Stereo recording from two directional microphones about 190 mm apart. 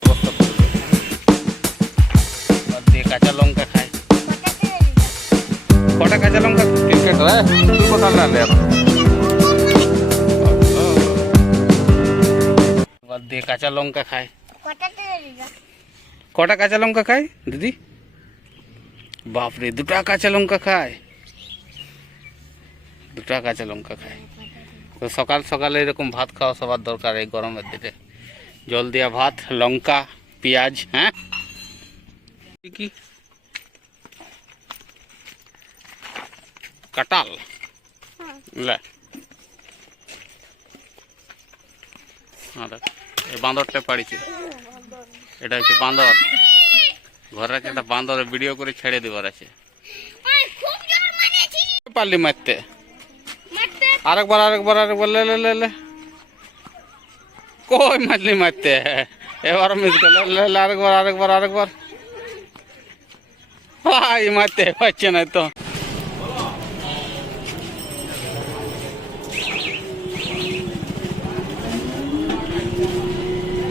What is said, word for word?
বস্তা করবে দিয়ে কাঁচা লঙ্কা খায় কটা কাঁচা লঙ্কা ক্রিকেট হয় তুই কোথাও ডালে এবার দিয়ে কাঁচা লঙ্কা খায় কটা কাঁচা লঙ্কা খায় দিদি বাপরে দুটা কাঁচা লঙ্কা খায় দুটা কাঁচা লঙ্কা খায় তো সকাল সকালে এরকম ভাত খাওয়া সবার দরকার এই গরমের দিনে জল দিয়া ভাত লঙ্কা পেঁয়াজ হ্যাঁ কি কাঁঠাল লে এই বাঁদরটা পাড়িছে এটা হচ্ছে বাঁদর ঘরে একটা বাঁদরের ভিডিও করে ছেড়ে দেবার আছে পারলি মারতে আরেকবার আরেকবার আরেকবার লে লে লে লে কই মারলি মারতে এবার মিস গেল লে লে আরেকবার আরেকবার আরেকবার ভাই মারতে পারছে না তো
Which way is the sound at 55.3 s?
Centre (ahead or behind).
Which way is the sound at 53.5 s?
45° right (ahead or behind).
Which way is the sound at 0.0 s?
Centre (ahead or behind).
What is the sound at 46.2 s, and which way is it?
Crying, 55° right (ahead or behind).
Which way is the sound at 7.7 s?
Centre (ahead or behind).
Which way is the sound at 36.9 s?
Centre (ahead or behind).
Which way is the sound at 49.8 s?
55° right (ahead or behind).